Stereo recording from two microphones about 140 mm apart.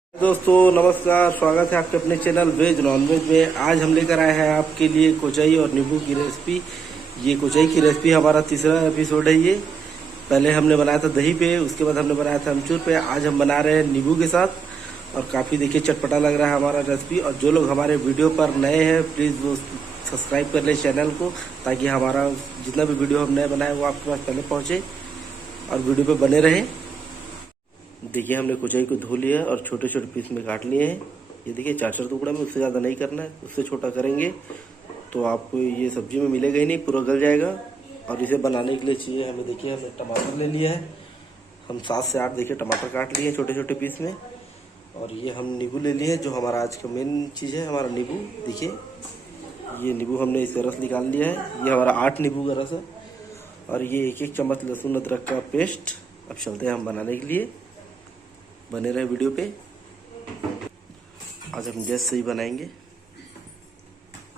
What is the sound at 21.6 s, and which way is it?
A man's voice, 10° left (ahead or behind).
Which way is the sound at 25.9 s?
5° left (ahead or behind).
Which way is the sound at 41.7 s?
30° left (ahead or behind).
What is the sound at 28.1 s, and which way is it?
A man's voice, 10° left (ahead or behind).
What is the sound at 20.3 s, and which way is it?
Speech, 5° left (ahead or behind).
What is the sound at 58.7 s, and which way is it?
Speech, 5° left (ahead or behind).